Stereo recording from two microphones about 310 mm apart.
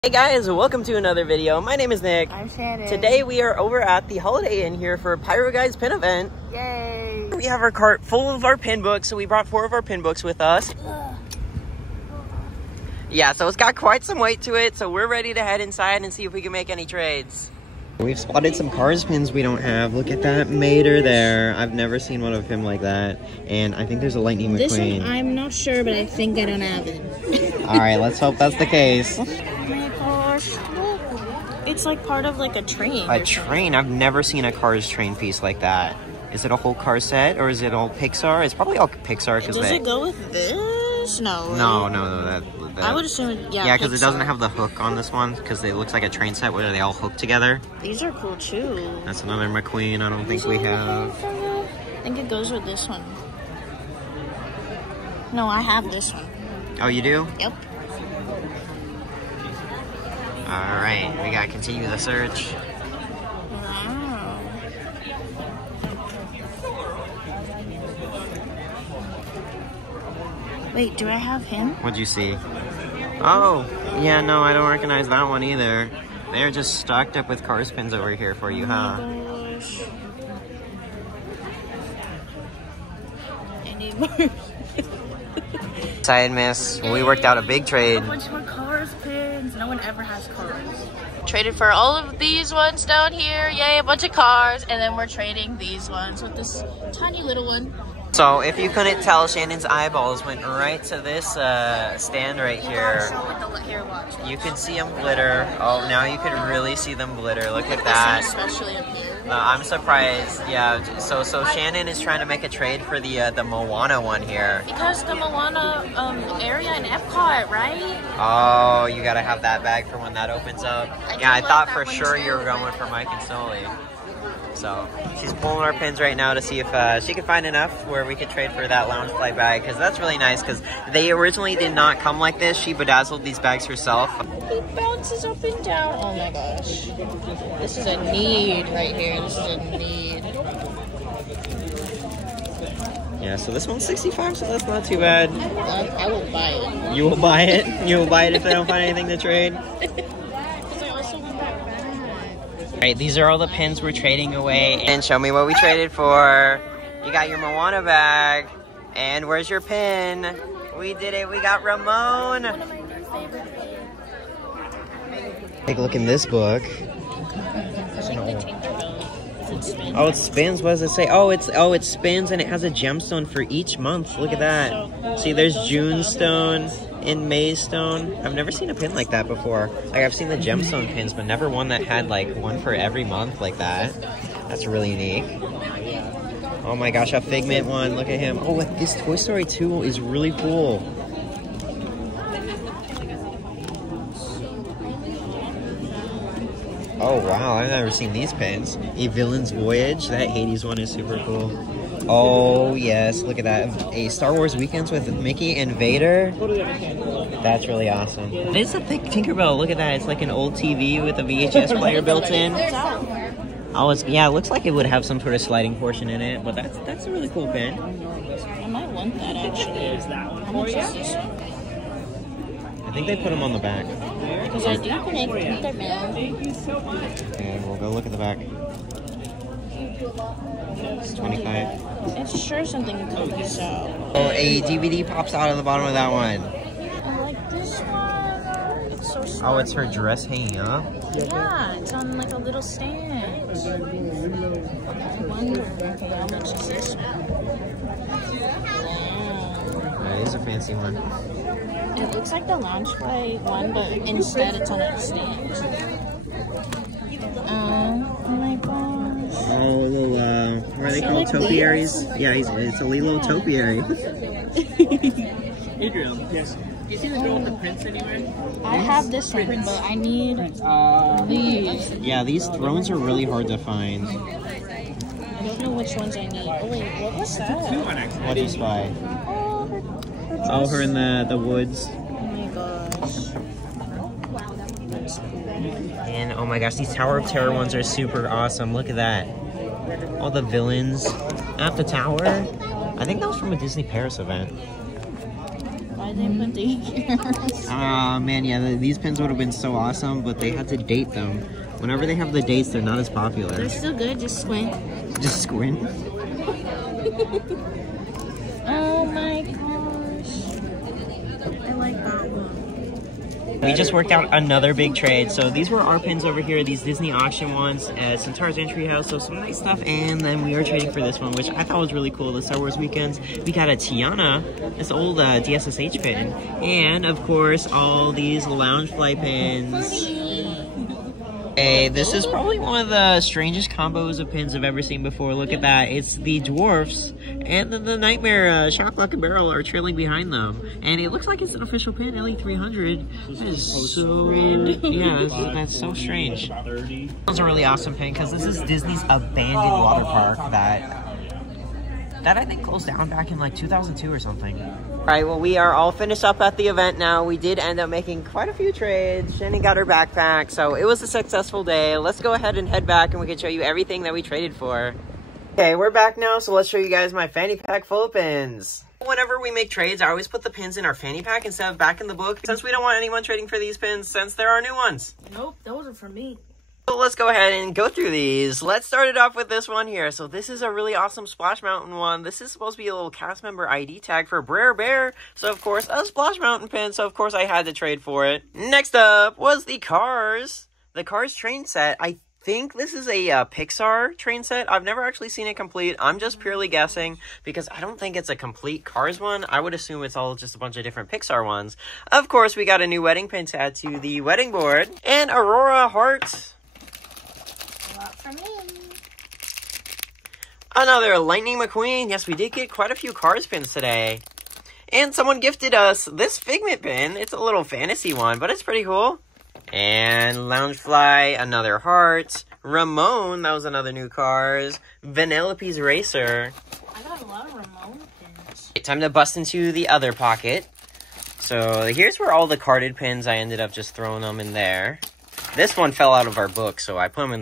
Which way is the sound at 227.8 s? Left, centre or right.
Right.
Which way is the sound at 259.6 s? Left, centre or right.
Right.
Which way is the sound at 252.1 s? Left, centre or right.
Right.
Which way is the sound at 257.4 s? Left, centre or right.
Centre.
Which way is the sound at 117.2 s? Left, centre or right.
Centre.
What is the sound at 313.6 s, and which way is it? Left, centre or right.
Speech, centre.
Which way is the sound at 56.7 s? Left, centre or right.
Centre.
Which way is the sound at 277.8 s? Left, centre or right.
Centre.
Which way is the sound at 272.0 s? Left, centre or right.
Centre.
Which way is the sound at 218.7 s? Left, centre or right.
Centre.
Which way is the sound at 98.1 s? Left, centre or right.
Centre.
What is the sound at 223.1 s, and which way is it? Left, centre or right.
A man's voice, right.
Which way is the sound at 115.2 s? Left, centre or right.
Centre.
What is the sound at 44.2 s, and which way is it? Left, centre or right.
Speech, centre.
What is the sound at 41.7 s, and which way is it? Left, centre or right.
Speech, centre.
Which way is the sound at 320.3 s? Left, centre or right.
Centre.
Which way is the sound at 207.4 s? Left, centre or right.
Centre.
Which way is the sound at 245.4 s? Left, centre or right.
Centre.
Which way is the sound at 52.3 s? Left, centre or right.
Centre.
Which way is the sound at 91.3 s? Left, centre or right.
Centre.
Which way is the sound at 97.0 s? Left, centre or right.
Centre.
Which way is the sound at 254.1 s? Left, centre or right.
Centre.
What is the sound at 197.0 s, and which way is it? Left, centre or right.
Vehicle, centre.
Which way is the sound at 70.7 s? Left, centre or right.
Left.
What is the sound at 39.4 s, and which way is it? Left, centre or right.
Speech, left.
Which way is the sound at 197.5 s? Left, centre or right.
Centre.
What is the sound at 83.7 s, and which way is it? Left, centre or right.
Speech, left.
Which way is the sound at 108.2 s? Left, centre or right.
Centre.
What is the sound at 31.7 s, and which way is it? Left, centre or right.
Speech, centre.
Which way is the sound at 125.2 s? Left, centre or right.
Centre.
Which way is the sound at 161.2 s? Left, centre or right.
Centre.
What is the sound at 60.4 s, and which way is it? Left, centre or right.
Speech, centre.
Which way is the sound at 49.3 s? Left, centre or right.
Centre.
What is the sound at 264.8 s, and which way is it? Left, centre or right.
Speech, centre.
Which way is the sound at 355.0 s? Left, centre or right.
Centre.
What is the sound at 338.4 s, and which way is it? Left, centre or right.
Speech, left.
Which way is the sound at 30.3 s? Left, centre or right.
Left.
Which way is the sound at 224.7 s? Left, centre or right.
Centre.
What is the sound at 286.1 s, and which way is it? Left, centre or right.
Speech, centre.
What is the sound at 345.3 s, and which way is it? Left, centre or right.
Speech, centre.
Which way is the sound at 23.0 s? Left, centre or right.
Centre.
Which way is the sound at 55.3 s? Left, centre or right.
Centre.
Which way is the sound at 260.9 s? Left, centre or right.
Centre.